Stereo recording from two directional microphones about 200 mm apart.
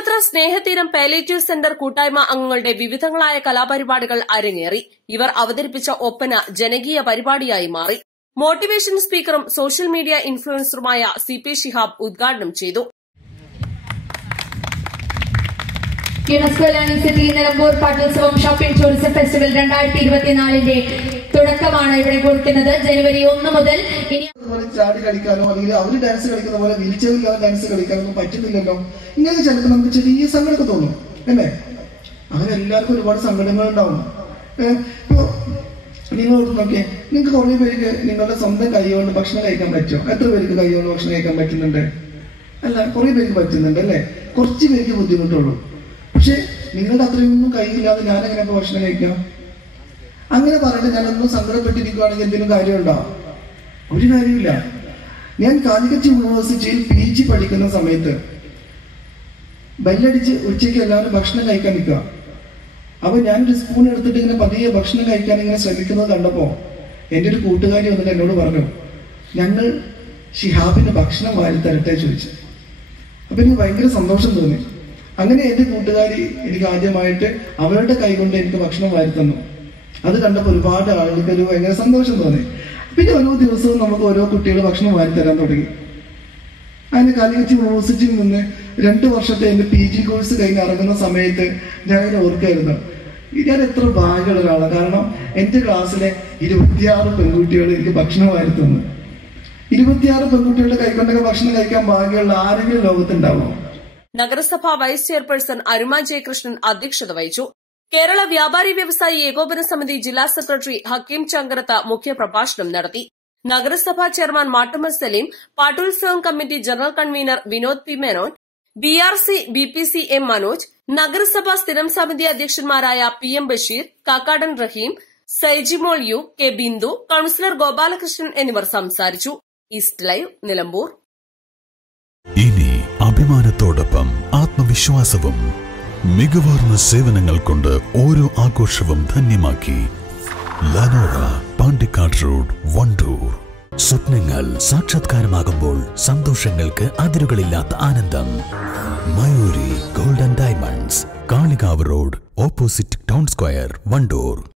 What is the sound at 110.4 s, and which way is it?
A woman's voice, 15° left (ahead or behind).